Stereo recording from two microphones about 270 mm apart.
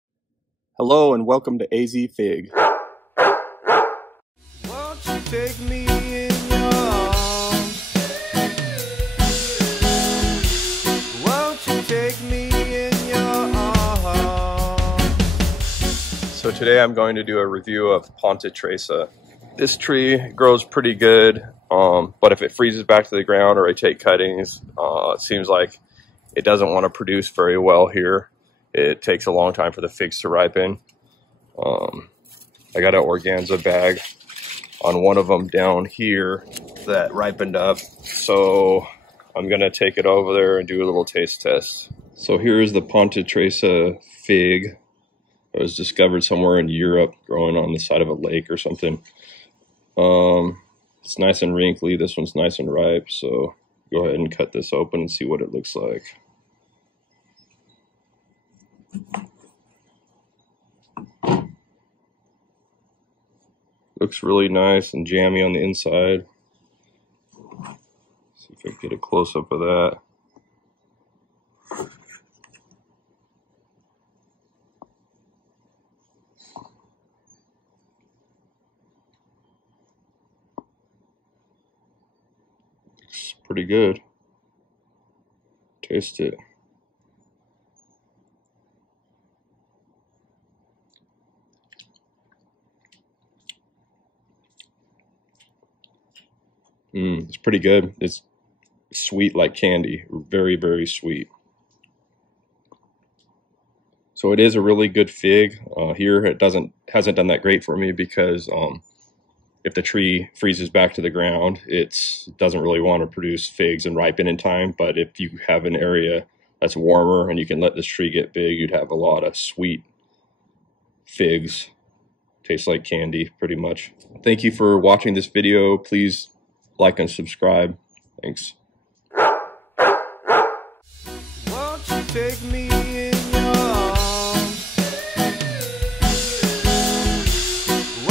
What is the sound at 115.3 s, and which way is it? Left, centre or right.
Speech, right.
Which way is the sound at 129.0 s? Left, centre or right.
Centre.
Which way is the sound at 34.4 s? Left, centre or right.
Right.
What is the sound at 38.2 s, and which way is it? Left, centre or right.
Speech, centre.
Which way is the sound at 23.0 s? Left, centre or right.
Centre.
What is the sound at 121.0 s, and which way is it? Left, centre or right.
Speech, left.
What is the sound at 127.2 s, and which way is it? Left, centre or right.
Speech, right.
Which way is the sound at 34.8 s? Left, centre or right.
Centre.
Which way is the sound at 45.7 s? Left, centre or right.
Centre.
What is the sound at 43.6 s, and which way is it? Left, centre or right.
Speech, right.